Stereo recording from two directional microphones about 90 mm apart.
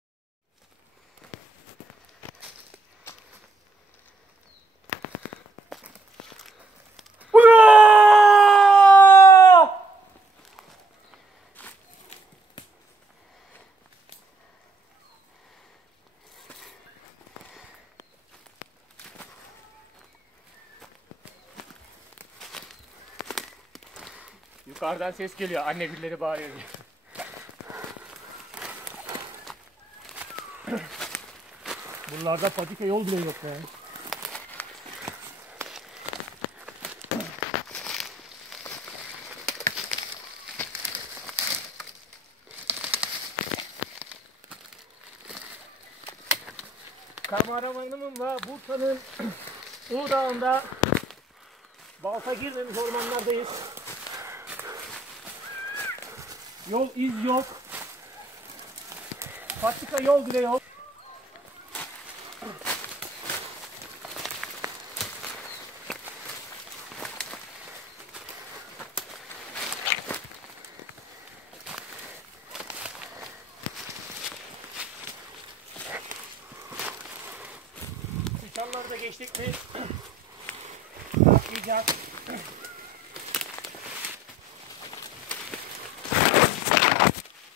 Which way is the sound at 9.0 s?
30° left (ahead or behind).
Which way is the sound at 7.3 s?
20° right (ahead or behind).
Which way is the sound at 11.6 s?
20° left (ahead or behind).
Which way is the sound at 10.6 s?
Centre (ahead or behind).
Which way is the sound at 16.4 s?
5° left (ahead or behind).